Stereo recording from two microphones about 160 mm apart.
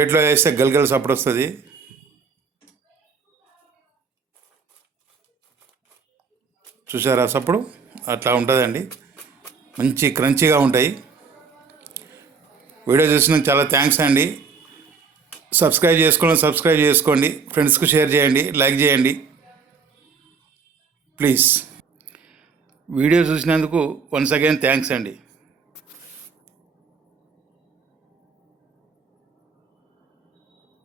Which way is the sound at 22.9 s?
5° right (ahead or behind).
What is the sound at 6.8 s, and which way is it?
Speech, 15° right (ahead or behind).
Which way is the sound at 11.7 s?
15° right (ahead or behind).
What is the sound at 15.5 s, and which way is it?
Speech, 10° right (ahead or behind).